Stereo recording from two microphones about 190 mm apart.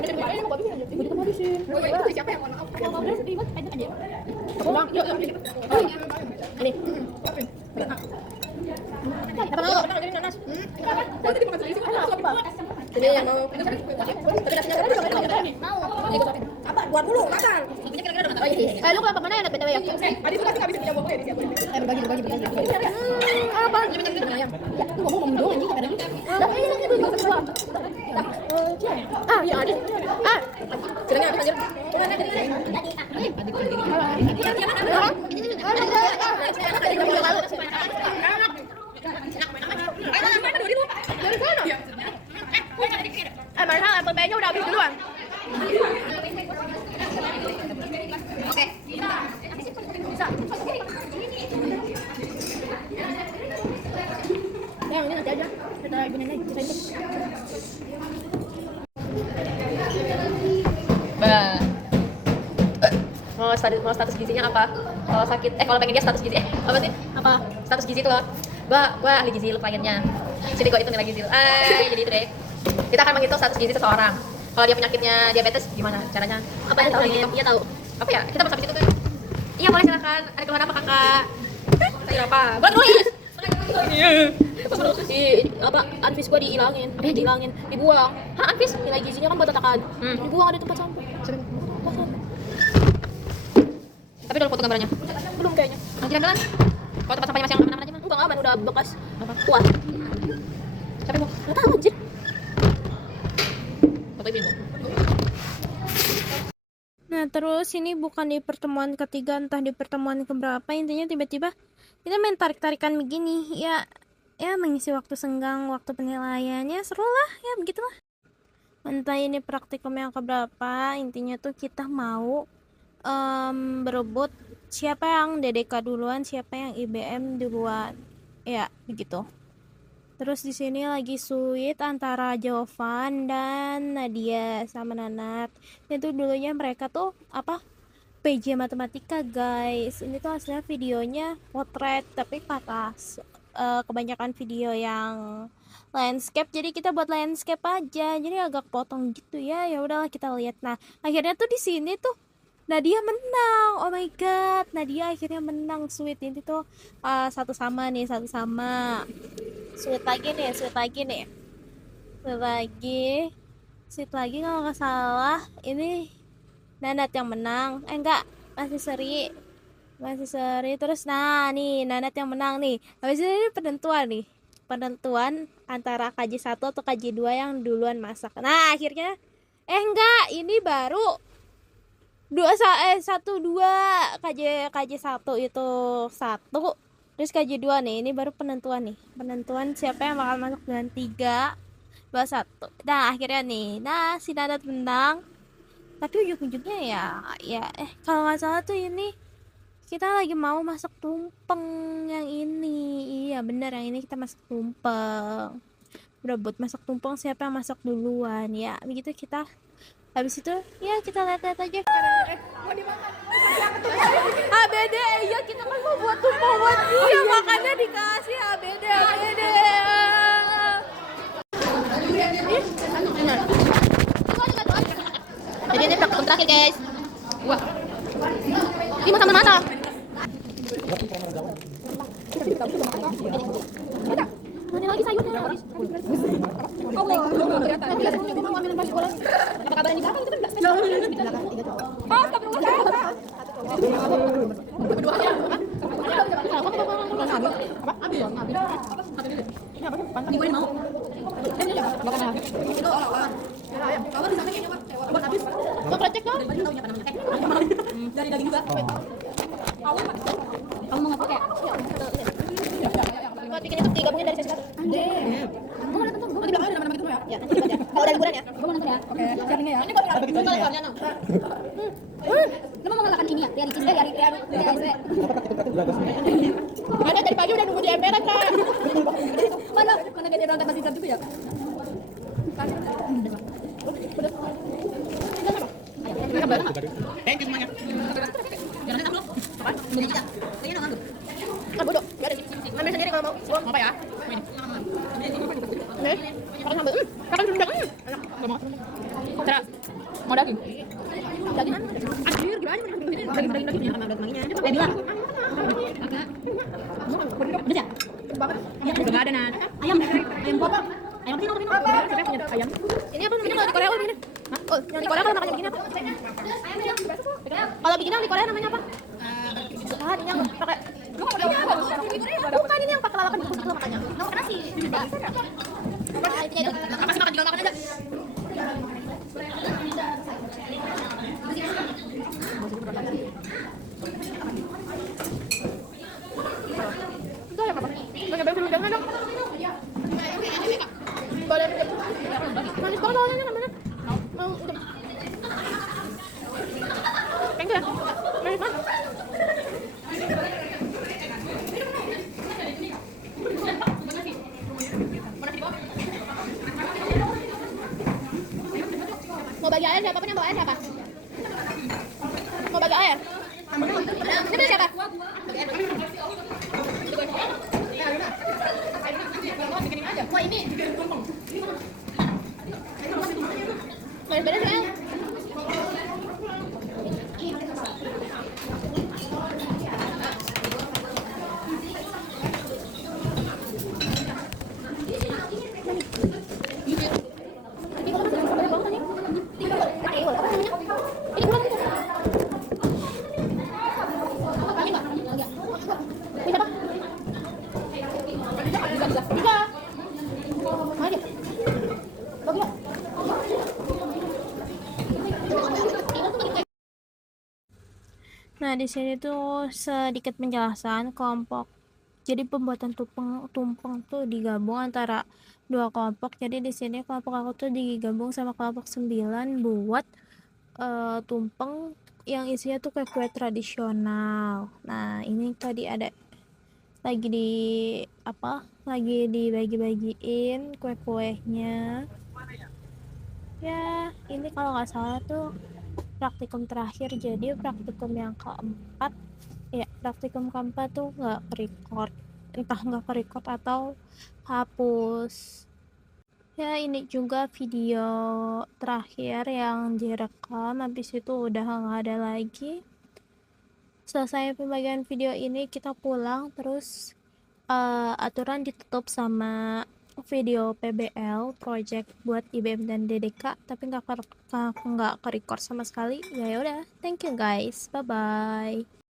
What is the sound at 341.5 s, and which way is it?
Chatter, 20° right (ahead or behind).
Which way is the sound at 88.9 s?
70° right (ahead or behind).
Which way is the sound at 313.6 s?
10° right (ahead or behind).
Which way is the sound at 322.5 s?
20° right (ahead or behind).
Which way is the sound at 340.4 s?
40° left (ahead or behind).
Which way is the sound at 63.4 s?
10° right (ahead or behind).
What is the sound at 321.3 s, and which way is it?
Chatter, 45° left (ahead or behind).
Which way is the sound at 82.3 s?
10° right (ahead or behind).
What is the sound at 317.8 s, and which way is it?
A woman's voice, centre (ahead or behind).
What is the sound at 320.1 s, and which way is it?
Speech, 10° right (ahead or behind).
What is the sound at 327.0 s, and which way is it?
Chatter, 55° right (ahead or behind).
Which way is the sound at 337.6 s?
5° right (ahead or behind).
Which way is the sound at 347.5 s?
Centre (ahead or behind).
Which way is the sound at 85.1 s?
70° right (ahead or behind).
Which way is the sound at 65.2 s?
10° right (ahead or behind).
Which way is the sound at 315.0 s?
5° left (ahead or behind).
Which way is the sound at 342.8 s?
15° right (ahead or behind).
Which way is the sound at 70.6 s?
15° right (ahead or behind).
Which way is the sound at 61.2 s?
10° right (ahead or behind).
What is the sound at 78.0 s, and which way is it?
A woman's voice, 10° right (ahead or behind).